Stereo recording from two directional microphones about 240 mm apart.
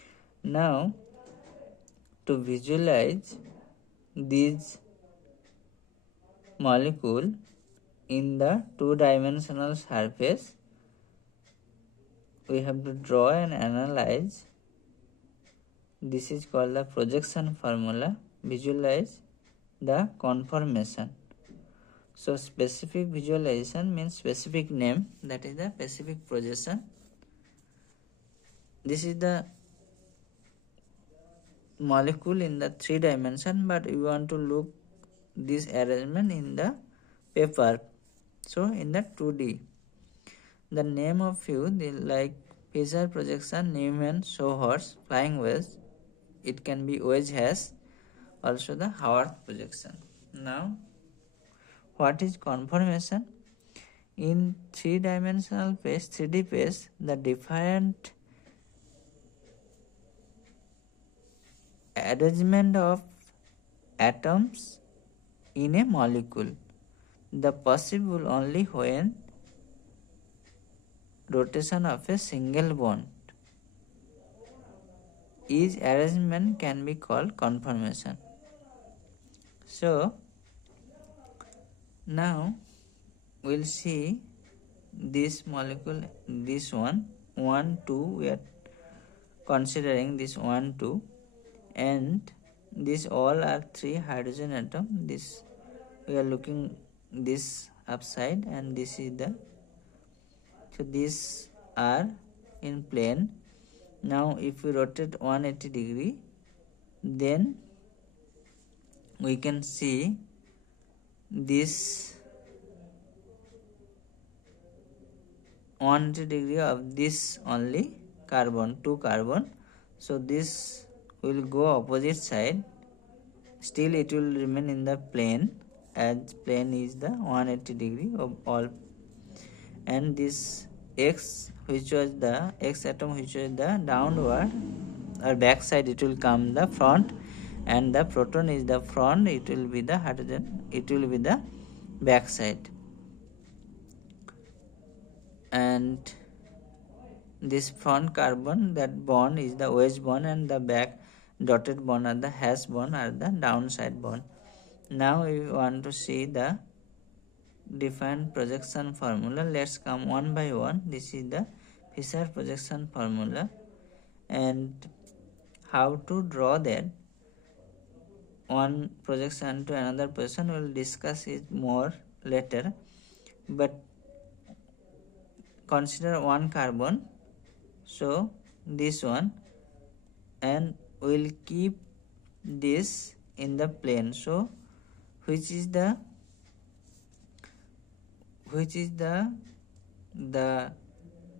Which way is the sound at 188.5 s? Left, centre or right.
Left.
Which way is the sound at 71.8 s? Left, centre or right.
Left.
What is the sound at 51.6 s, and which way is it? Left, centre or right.
Speech, left.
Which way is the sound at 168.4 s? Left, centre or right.
Left.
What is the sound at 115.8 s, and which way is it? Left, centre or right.
Speech, left.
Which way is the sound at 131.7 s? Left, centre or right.
Left.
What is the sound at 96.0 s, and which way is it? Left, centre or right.
Speech, left.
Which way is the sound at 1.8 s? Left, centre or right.
Left.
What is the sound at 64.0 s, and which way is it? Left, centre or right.
Speech, left.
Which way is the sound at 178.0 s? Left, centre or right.
Left.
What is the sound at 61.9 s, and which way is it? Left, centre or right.
Speech, left.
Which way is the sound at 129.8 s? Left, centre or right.
Left.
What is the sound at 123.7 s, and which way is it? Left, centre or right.
Speech, left.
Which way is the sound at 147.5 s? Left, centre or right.
Left.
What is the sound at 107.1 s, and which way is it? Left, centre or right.
Speech, left.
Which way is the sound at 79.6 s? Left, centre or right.
Left.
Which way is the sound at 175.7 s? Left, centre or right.
Left.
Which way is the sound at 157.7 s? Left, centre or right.
Left.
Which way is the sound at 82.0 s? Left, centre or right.
Left.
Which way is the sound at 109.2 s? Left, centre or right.
Left.